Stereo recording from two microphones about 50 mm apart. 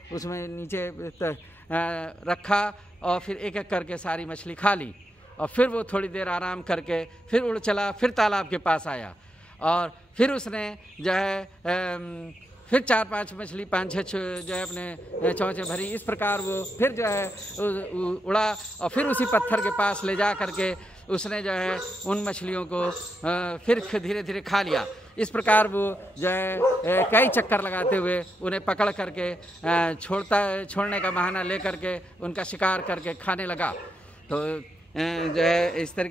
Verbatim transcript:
उसमें नीचे रखा और फिर एक एक करके सारी मछली खा ली और फिर वो थोड़ी देर आराम करके फिर उड़ चला, फिर तालाब के पास आया और फिर उसने जो है फिर चार पांच मछली पाँच छः जो है अपने चौंचे भरी। इस प्रकार वो फिर जो है उड़ा और फिर उसी पत्थर के पास ले जा करके उसने जो है उन मछलियों को फिर धीरे धीरे खा लिया। इस प्रकार वो जो है कई चक्कर लगाते हुए उन्हें पकड़ करके छोड़ता छोड़ने का बहाना ले करके उनका शिकार करके खाने लगा। तो जो है इस तरीके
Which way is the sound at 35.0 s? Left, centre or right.
Centre.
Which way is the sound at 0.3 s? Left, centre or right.
Left.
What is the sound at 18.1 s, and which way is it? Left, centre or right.
A man's voice, centre.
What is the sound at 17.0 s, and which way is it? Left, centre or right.
Speech, left.